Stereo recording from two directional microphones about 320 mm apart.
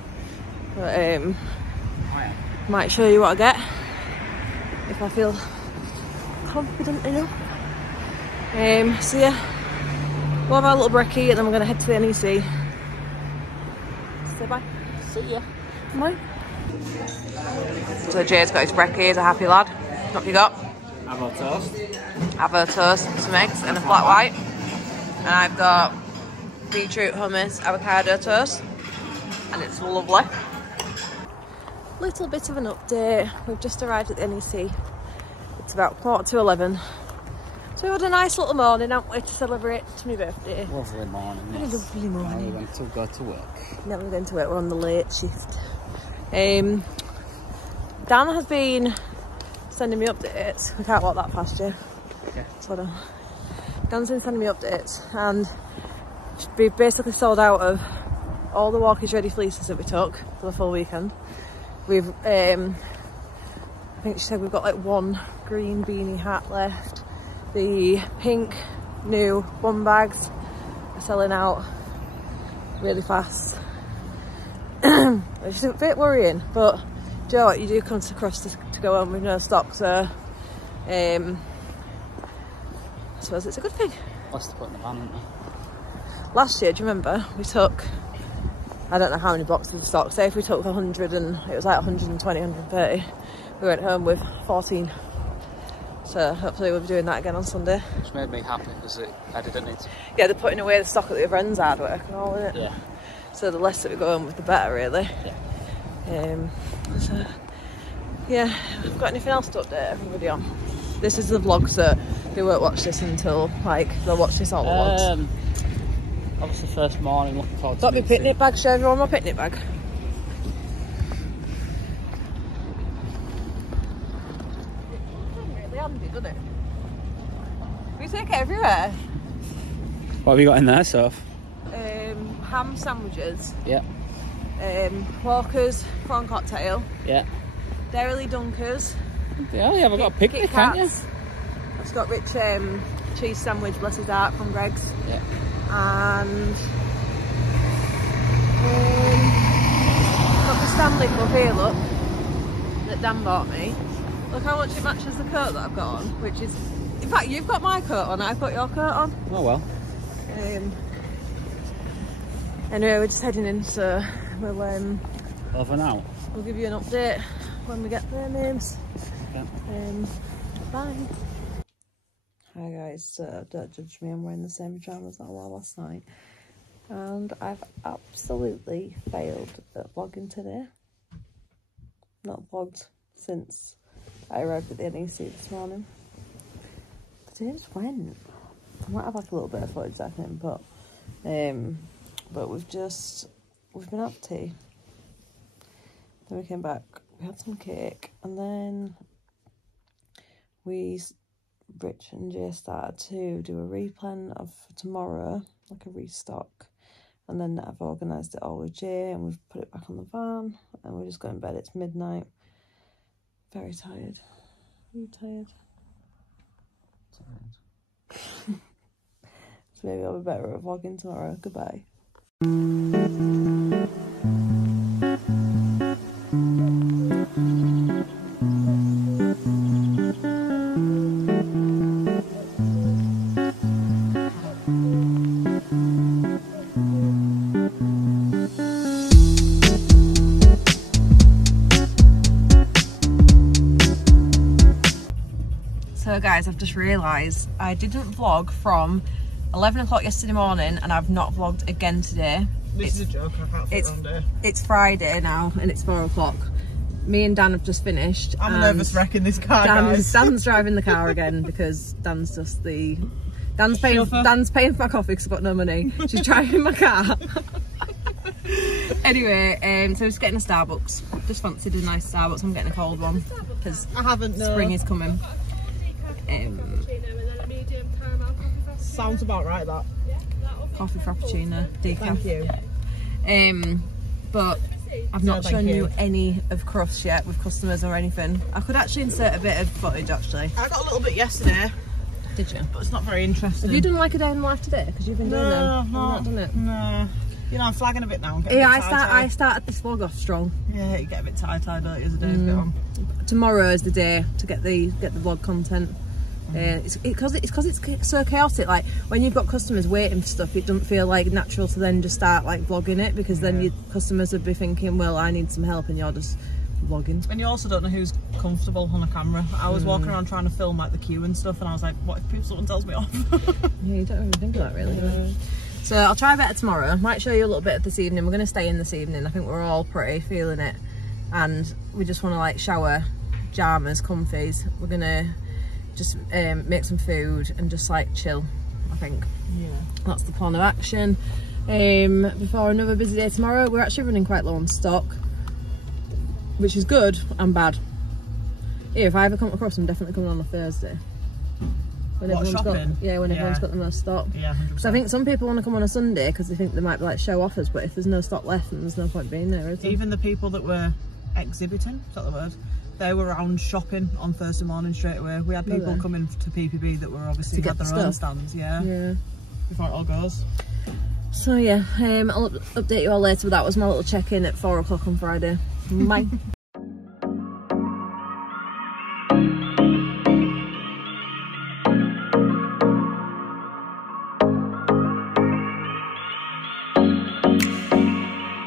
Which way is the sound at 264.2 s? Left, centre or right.
Centre.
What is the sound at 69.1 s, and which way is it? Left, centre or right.
Speech, centre.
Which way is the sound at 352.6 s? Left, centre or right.
Centre.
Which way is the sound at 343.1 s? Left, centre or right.
Centre.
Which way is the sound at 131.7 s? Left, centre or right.
Centre.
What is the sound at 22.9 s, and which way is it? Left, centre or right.
Speech, centre.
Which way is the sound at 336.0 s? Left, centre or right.
Centre.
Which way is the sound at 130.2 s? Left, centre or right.
Right.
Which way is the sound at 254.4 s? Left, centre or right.
Centre.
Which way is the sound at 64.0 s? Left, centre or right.
Centre.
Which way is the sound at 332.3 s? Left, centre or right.
Centre.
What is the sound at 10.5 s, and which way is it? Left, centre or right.
Speech, centre.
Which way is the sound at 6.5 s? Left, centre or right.
Centre.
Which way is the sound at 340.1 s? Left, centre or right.
Centre.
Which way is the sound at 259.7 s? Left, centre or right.
Centre.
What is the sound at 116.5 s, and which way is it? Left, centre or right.
Speech, centre.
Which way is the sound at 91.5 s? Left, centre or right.
Centre.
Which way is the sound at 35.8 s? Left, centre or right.
Centre.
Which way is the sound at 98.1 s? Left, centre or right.
Centre.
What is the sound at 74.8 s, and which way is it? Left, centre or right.
Speech, centre.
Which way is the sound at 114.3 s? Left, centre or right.
Centre.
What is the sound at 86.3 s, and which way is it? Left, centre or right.
Speech, centre.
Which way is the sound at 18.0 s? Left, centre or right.
Centre.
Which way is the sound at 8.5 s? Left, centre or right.
Centre.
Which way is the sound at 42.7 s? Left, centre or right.
Right.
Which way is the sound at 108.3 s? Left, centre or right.
Centre.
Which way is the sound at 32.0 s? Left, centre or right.
Centre.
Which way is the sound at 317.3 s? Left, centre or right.
Centre.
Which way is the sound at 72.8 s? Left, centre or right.
Centre.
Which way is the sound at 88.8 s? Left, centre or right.
Centre.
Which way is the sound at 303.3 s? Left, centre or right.
Centre.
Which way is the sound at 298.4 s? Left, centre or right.
Centre.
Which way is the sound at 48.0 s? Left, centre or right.
Centre.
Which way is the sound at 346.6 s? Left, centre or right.
Centre.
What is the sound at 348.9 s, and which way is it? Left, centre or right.
Speech, centre.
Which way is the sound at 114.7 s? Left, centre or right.
Centre.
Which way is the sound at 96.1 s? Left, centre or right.
Centre.